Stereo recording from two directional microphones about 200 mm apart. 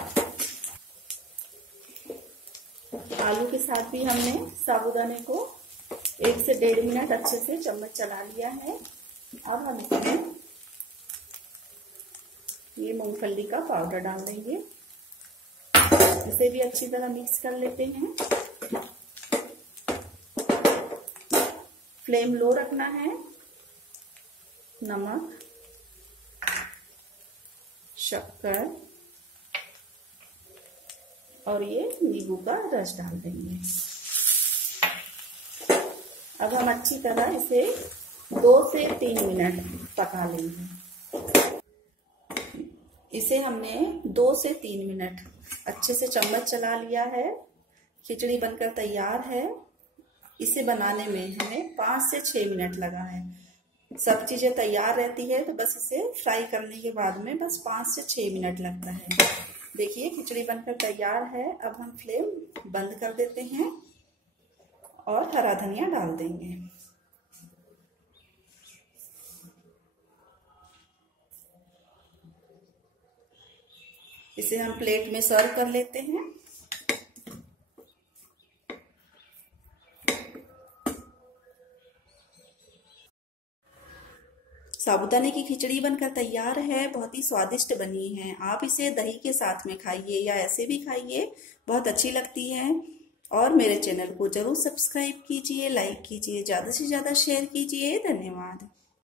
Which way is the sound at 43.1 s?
30° right (ahead or behind).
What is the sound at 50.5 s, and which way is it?
A woman's voice, 40° right (ahead or behind).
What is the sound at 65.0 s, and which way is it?
Speech, 35° right (ahead or behind).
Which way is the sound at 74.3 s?
40° right (ahead or behind).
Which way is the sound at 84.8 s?
40° left (ahead or behind).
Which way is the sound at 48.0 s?
35° right (ahead or behind).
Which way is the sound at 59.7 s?
40° right (ahead or behind).